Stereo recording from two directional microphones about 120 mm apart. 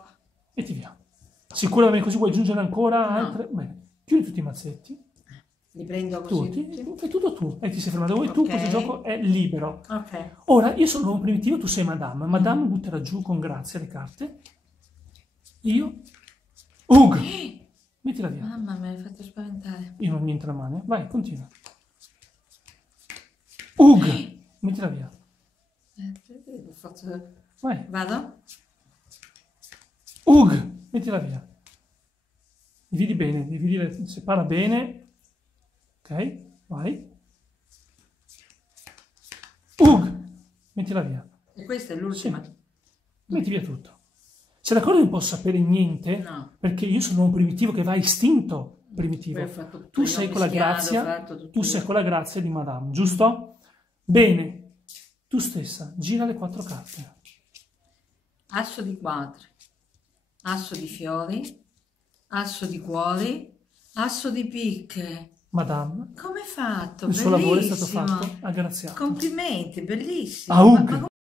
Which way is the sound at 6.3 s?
45° right (ahead or behind).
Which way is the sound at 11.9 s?
30° right (ahead or behind).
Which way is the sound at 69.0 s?
Centre (ahead or behind).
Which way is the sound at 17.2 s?
5° right (ahead or behind).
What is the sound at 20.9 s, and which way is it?
Speech, 40° right (ahead or behind).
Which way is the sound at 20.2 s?
35° right (ahead or behind).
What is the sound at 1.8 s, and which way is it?
Speech, 40° right (ahead or behind).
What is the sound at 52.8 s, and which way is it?
Speech, 60° right (ahead or behind).